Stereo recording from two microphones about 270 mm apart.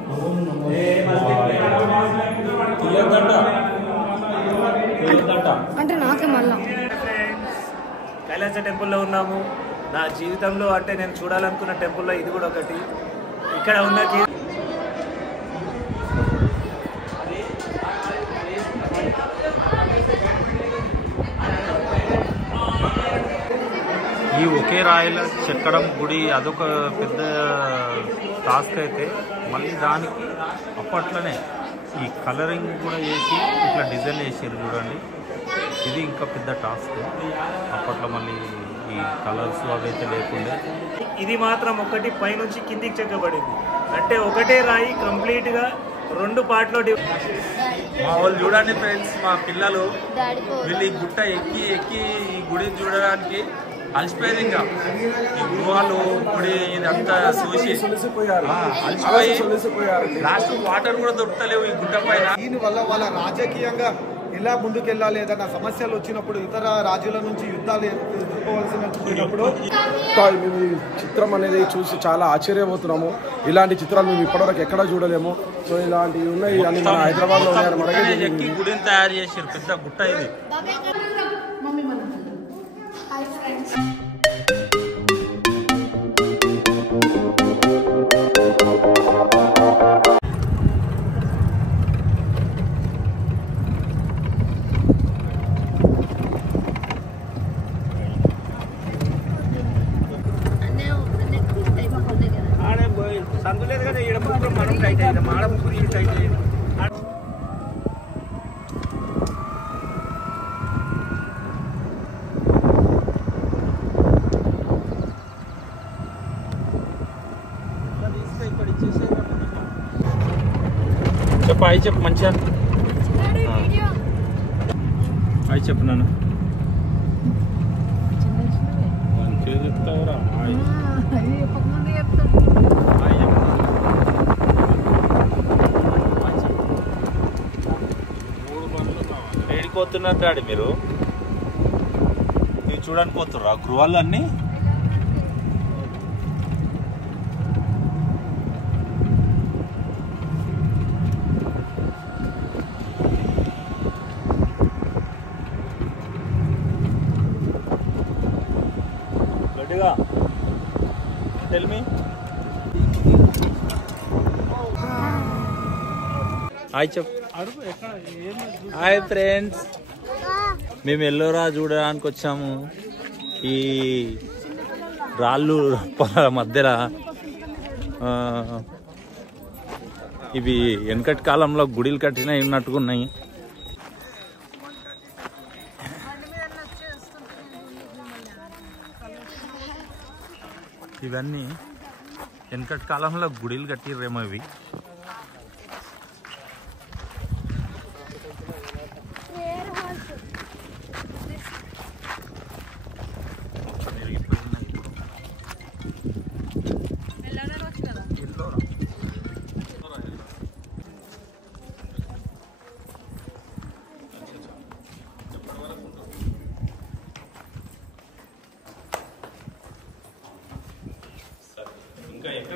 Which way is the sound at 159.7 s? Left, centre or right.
Left.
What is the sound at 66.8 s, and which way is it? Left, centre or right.
A man's voice, centre.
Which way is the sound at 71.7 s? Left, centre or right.
Centre.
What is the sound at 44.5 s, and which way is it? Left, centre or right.
A man's voice, centre.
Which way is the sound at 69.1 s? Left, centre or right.
Right.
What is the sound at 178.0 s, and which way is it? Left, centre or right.
A man's voice, centre.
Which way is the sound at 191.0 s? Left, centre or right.
Centre.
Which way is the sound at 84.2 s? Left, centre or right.
Centre.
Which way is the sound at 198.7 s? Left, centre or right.
Centre.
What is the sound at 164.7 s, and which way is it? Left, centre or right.
Vehicle, centre.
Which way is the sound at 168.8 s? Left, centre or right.
Centre.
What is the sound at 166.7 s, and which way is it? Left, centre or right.
A man's voice, centre.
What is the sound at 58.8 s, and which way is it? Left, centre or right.
A man's voice, centre.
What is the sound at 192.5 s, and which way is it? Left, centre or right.
Speech, centre.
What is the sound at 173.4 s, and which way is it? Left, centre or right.
A man's voice, centre.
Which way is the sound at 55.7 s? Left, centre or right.
Centre.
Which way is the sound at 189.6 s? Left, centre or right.
Left.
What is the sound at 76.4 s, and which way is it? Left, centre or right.
A man's voice, centre.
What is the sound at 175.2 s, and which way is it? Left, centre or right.
A man's voice, centre.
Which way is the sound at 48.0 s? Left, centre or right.
Centre.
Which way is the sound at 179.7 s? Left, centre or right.
Centre.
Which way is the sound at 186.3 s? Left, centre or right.
Centre.